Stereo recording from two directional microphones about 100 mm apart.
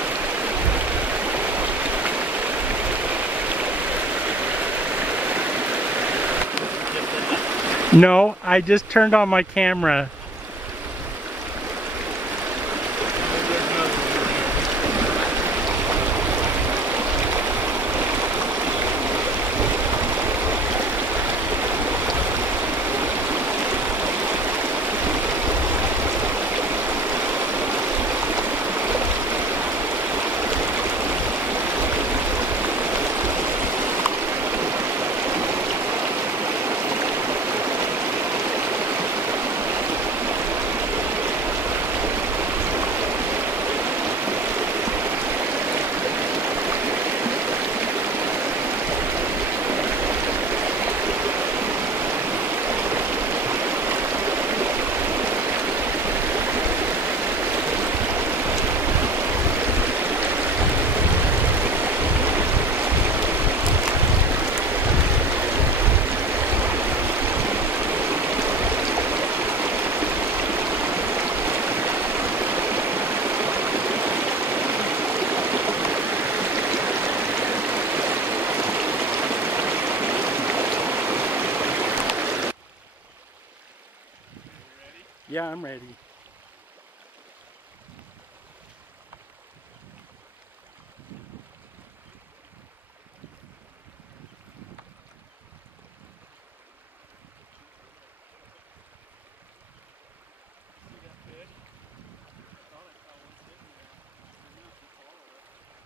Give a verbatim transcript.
No, I just turned on my camera. Yeah, I'm ready.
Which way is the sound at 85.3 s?
25° left (ahead or behind).